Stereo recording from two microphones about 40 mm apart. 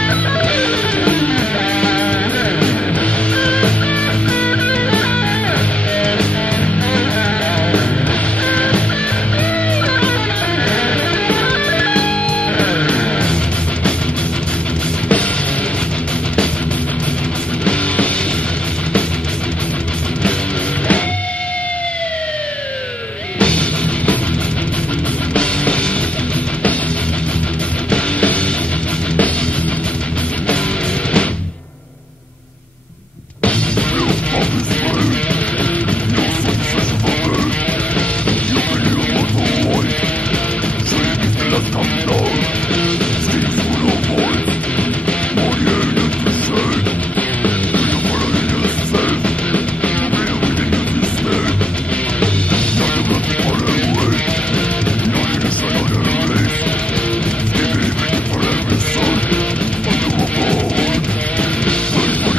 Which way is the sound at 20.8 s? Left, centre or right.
Left.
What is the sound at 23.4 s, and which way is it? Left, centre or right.
Music, left.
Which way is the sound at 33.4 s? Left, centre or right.
Left.